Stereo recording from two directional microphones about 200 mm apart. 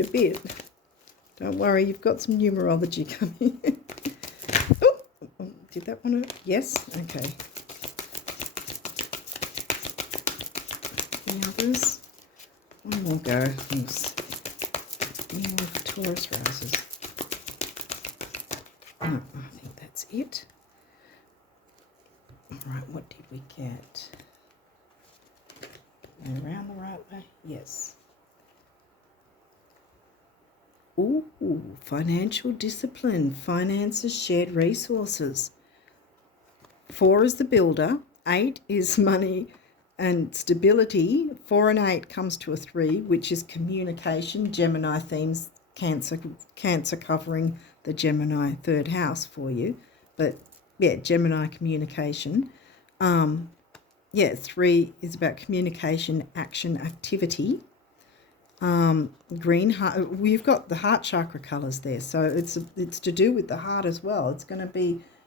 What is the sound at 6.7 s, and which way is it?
Shuffling cards, 35° left (ahead or behind).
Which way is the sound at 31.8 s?
55° left (ahead or behind).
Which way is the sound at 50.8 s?
60° left (ahead or behind).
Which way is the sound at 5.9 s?
55° left (ahead or behind).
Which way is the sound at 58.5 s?
60° left (ahead or behind).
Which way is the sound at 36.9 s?
60° left (ahead or behind).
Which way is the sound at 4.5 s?
35° left (ahead or behind).